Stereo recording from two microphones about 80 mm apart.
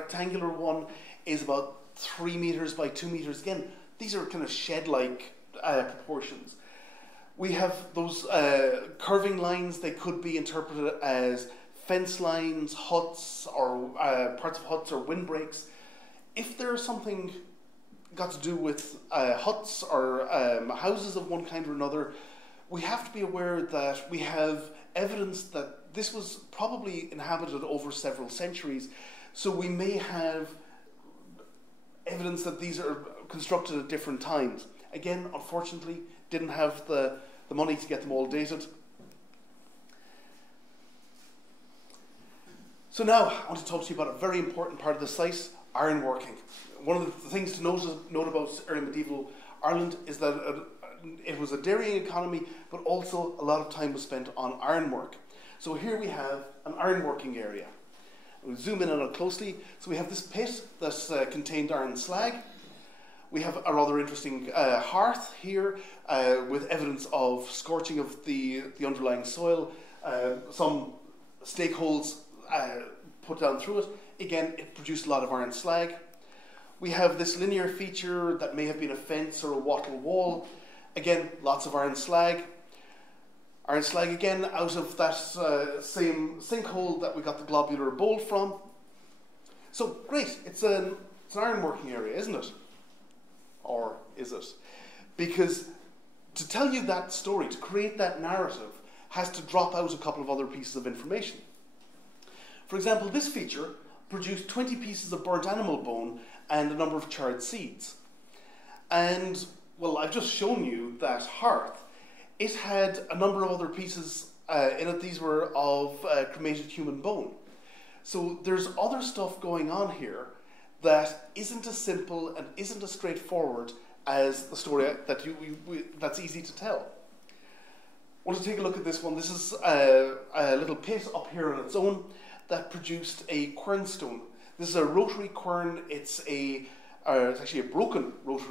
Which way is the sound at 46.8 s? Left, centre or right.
Centre.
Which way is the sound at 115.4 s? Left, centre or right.
Centre.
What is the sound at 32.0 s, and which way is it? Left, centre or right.
Speech, centre.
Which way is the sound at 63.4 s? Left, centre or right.
Centre.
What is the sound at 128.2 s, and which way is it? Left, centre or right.
Speech, centre.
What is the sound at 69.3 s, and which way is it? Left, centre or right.
Speech, centre.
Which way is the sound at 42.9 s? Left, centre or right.
Centre.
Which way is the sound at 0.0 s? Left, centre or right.
Left.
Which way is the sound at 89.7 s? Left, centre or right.
Centre.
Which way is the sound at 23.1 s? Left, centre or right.
Centre.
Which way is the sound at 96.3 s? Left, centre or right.
Centre.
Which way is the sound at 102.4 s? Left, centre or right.
Centre.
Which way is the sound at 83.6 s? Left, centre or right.
Centre.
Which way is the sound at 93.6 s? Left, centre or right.
Centre.